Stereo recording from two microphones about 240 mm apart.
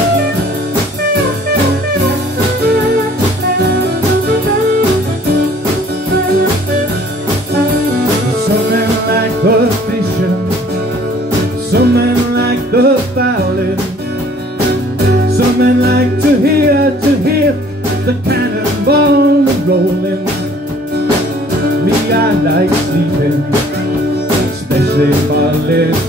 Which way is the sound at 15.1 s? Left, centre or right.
Right.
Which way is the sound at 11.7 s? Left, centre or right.
Right.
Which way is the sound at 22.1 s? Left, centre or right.
Right.